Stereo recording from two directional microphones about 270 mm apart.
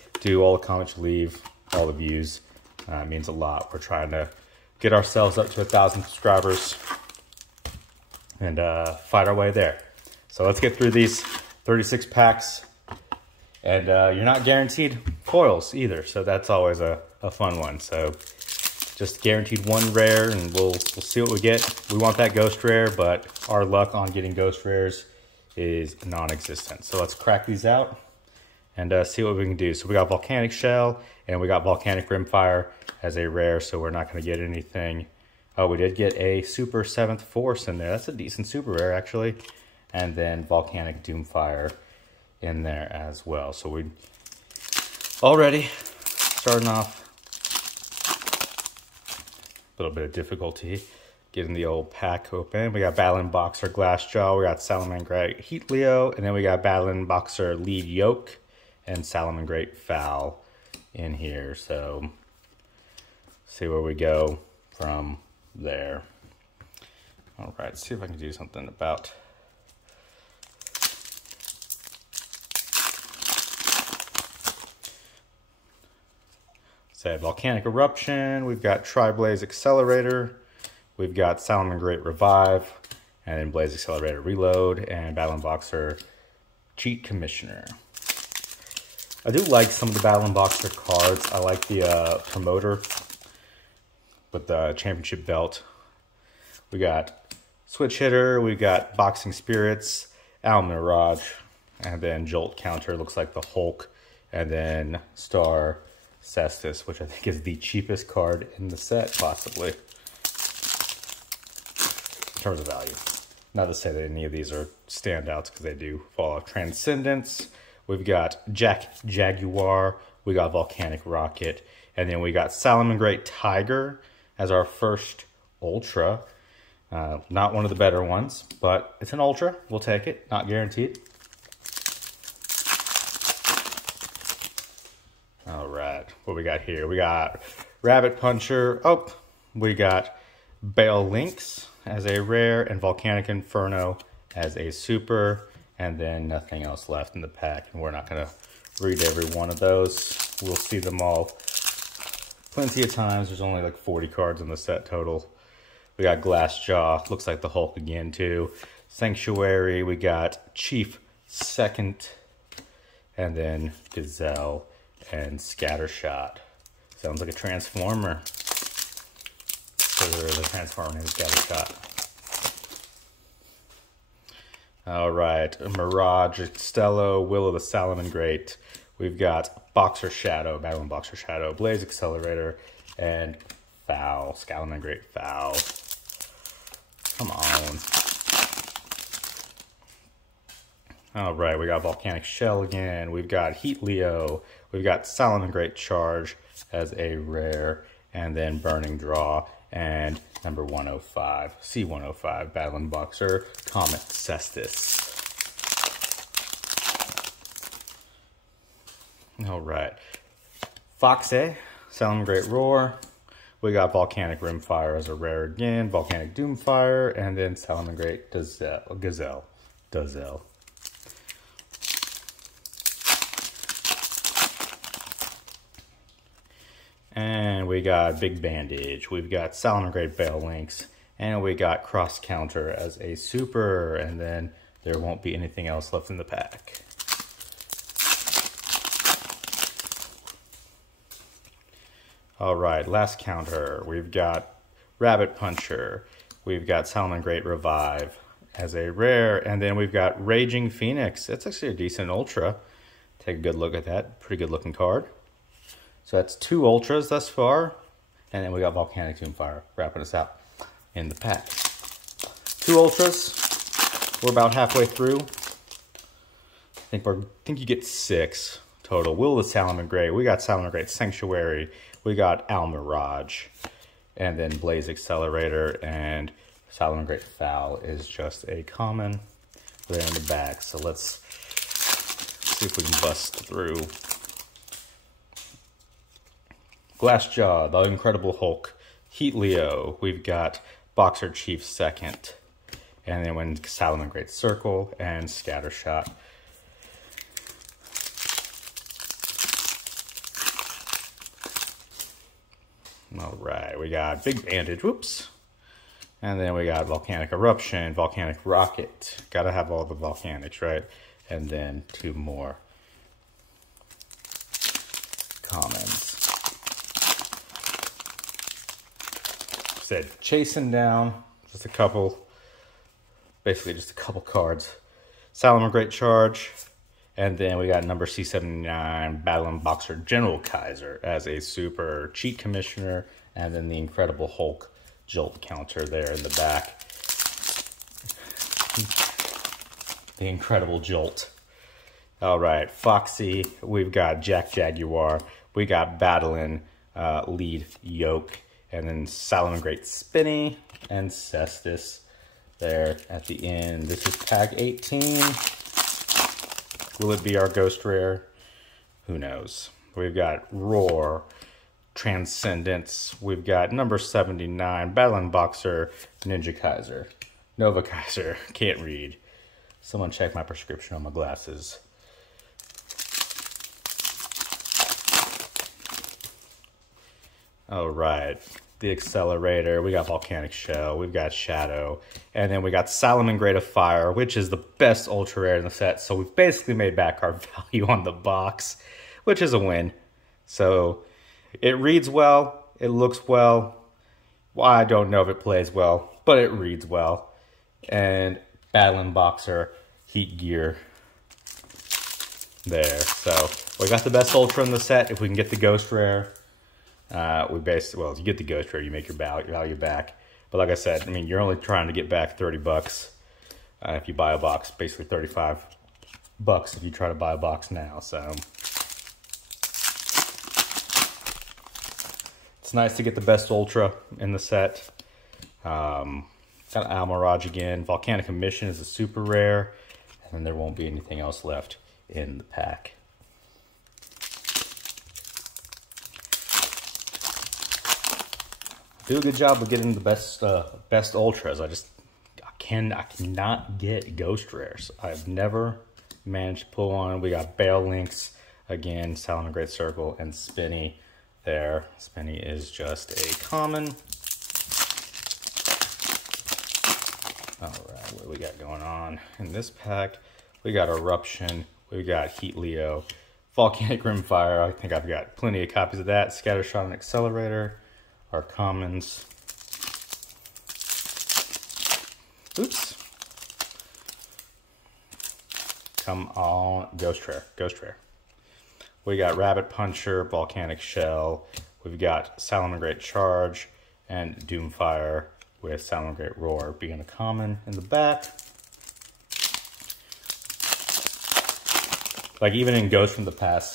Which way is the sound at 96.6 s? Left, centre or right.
Centre.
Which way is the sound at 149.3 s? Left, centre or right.
Centre.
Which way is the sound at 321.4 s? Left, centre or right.
Centre.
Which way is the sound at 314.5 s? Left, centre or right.
Centre.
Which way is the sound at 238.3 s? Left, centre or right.
Centre.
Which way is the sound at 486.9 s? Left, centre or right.
Centre.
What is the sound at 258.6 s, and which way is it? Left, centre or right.
Speech, centre.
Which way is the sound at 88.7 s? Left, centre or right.
Centre.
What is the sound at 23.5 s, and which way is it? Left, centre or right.
Speech, centre.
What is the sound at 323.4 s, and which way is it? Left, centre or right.
Speech, centre.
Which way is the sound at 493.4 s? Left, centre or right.
Centre.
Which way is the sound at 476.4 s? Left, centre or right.
Centre.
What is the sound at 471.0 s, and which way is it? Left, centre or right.
Crumpling, centre.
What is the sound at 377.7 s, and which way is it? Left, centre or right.
Speech, centre.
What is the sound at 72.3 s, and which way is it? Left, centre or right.
Crumpling, centre.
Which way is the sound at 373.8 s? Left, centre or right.
Centre.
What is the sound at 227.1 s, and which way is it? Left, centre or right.
Speech, centre.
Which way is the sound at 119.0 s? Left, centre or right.
Centre.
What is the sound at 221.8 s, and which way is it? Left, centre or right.
Crumpling, centre.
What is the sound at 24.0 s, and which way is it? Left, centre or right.
Speech, centre.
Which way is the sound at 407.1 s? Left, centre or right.
Centre.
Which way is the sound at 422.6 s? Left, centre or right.
Centre.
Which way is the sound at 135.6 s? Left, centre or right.
Centre.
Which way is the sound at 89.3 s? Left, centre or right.
Centre.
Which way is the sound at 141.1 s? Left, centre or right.
Centre.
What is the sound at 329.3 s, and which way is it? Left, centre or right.
Speech, centre.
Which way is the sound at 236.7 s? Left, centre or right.
Centre.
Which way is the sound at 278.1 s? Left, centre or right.
Centre.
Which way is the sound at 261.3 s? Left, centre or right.
Centre.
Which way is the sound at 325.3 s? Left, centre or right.
Centre.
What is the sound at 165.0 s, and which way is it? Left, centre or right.
Speech, centre.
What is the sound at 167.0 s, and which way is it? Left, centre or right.
Speech, centre.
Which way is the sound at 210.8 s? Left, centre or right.
Centre.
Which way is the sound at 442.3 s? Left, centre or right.
Centre.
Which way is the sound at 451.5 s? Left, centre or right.
Centre.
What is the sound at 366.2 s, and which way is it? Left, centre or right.
Speech, centre.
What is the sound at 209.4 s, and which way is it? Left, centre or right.
Shuffling cards, centre.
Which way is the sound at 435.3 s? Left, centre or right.
Centre.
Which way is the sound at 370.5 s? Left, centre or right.
Centre.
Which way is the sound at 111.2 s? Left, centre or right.
Centre.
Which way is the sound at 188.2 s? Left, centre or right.
Centre.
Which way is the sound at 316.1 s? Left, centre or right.
Centre.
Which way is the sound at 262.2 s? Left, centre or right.
Centre.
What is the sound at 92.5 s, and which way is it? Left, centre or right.
Speech, centre.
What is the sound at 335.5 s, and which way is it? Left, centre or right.
Speech, centre.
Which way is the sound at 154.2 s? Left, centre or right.
Centre.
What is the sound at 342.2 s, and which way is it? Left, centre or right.
Speech, centre.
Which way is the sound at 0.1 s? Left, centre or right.
Centre.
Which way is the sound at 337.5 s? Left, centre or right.
Centre.